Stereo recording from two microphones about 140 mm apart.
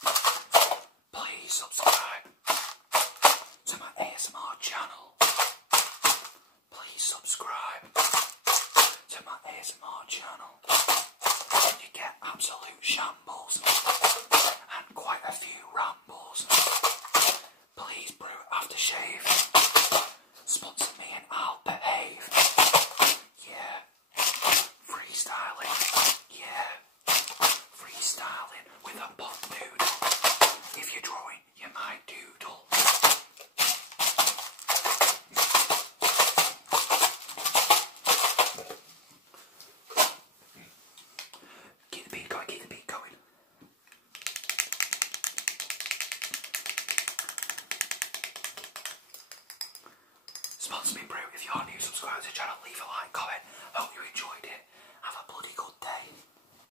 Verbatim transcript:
please subscribe to my A S M R channel. Please subscribe to my A S M R channel. And you get absolute shambles and quite a few rambles. Please brew aftershave. Sponsor me and I'll behave. Yeah. Freestyling. Yeah. Freestyling with a pop noodle. If you're drawing, you might doodle. Keep the beat going, keep the beat going. Sponsor me, brew. If you're new, subscribe to the channel, leave a like, comment. Hope you enjoyed it. Have a bloody good day.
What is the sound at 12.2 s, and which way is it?
Whispering, 45° left (ahead or behind).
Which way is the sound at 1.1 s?
35° left (ahead or behind).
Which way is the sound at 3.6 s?
35° left (ahead or behind).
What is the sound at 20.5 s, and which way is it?
Whispering, 35° left (ahead or behind).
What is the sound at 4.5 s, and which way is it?
Whispering, 10° left (ahead or behind).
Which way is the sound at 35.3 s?
30° left (ahead or behind).